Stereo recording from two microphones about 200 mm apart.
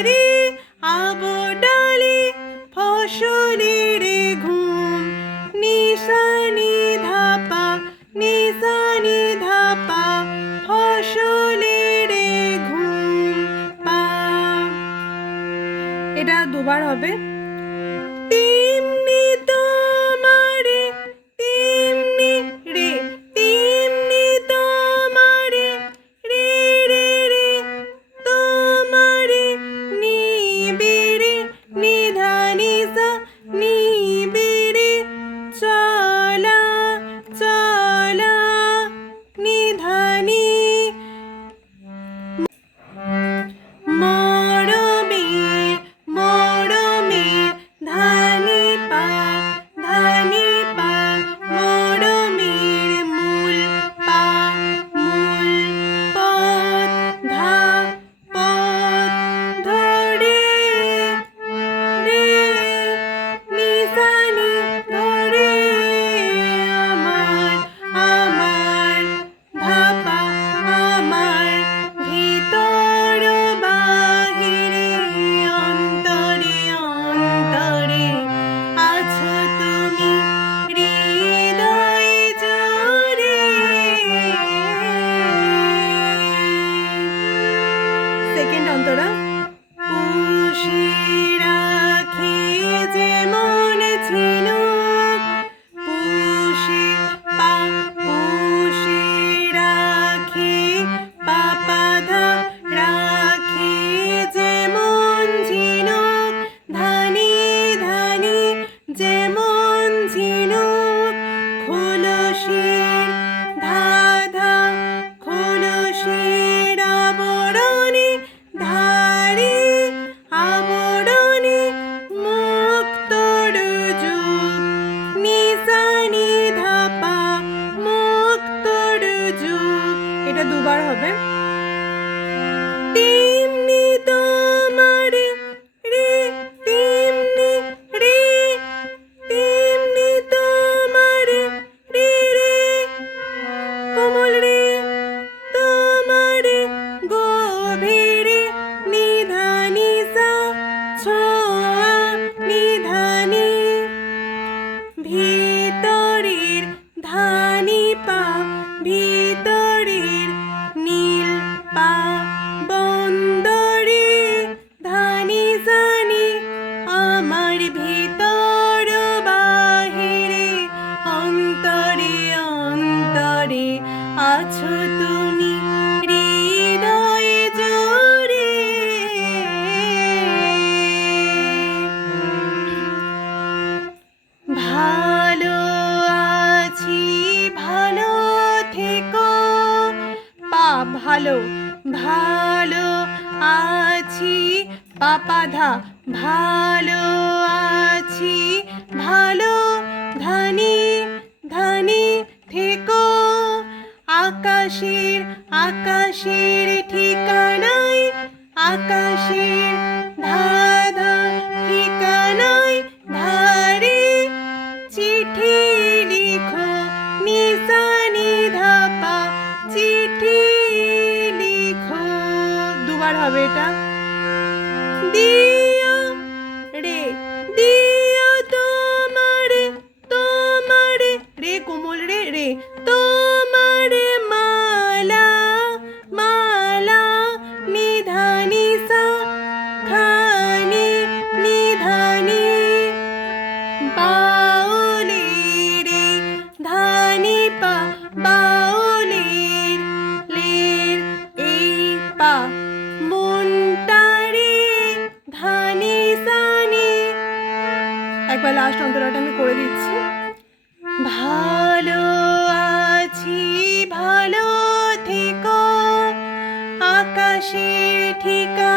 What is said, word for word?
আবডালে ফসলের ঘুম নিশানি ধাপা নিশানি ধাপা ফসলের ঘুম পা। এটা দুবার হবে। তেমনি তোমারে তেমনি রে তেমনি তোমারে রে রে রে তোমারে নিবে রে নিধা নিসা নিবে রে চলা চলা নিধানি মরমে মরমে ধানি পা ধানি পা মরমের মূল পা মূল পথ ধা পথ ধরে রে নিশানি ধরে আমার আমার ধাপা আমার ভিতর বাহিরে অন্তরে অন্তরে আছো তুমি হৃদয় জুড়ে। সেকেন্ড অন্তরা পুষি রাখি যেমন ছিল পুষি পা পুষি রাখি পাপাধা রাখি যেমন ছিল ধানি ধানি যেমন ছিল খোলসের ধাধা খোলসের আবরণে ধারে আবরণে মুক্তর যুগ নিশানি ধাপা মুক্তর যুগ। এটা দুবার হবে। তেমনি তোমারে রে তেমনি রে তেমনি তোমারে রে রে কোমল রে তোমারে গভীরে নিধানি সা ছোঁয়া নিধানি ভিতরের ধানি পা ভিতরের নীল পা বন্দরে ধানি জানি আমার ভিতর বাহিরে অন্তরে অন্তরে আছো তুমি হৃদয় জুড়ে। ভালো আছি ভালো থেকো পা ভালো ভালো আছি পাপাধা ভালো আছি ভালো ধানি ধানি থেকো আকাশের আকাশের ঠিকানায় আকাশের ধাধা ঠিকানায় ধারে চিঠি লিখো নিশানি ধাপা চিঠি লিখো। দুবার হবে এটা। দিও রে দিও তোমারে তোমারে রে কোমল রে রে তোমারে মালা মালা নিধানি সা খানি নিধানি বাউলি রে ধানি পা বাউলির লের এই পা মনটারে ধানি সানি। একবার লাস্ট অন্তরাটা আমি করে দিচ্ছি। ভালো আছি ভালো থেকো আকাশের ঠিকা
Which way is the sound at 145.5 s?
10° left (ahead or behind).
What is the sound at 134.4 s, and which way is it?
Music, 10° left (ahead or behind).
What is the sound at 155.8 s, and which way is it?
Music, 10° left (ahead or behind).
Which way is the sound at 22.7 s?
5° left (ahead or behind).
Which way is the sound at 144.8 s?
30° left (ahead or behind).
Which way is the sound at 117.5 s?
5° left (ahead or behind).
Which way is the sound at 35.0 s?
35° left (ahead or behind).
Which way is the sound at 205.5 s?
5° left (ahead or behind).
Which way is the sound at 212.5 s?
5° left (ahead or behind).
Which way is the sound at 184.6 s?
5° left (ahead or behind).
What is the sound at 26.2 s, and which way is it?
Yodeling, 5° left (ahead or behind).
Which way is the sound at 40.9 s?
35° left (ahead or behind).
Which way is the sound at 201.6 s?
Centre (ahead or behind).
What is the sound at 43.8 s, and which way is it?
Music, 10° left (ahead or behind).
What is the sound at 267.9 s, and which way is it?
Music, 35° left (ahead or behind).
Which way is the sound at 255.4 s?
5° left (ahead or behind).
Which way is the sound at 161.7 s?
10° left (ahead or behind).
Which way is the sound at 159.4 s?
10° left (ahead or behind).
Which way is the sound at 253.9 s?
5° left (ahead or behind).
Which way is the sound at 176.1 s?
5° left (ahead or behind).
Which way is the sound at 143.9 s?
10° left (ahead or behind).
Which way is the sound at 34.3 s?
10° left (ahead or behind).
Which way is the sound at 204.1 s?
5° left (ahead or behind).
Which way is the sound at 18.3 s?
10° left (ahead or behind).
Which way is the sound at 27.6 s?
35° left (ahead or behind).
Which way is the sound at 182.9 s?
35° left (ahead or behind).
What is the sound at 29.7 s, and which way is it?
Music, 30° left (ahead or behind).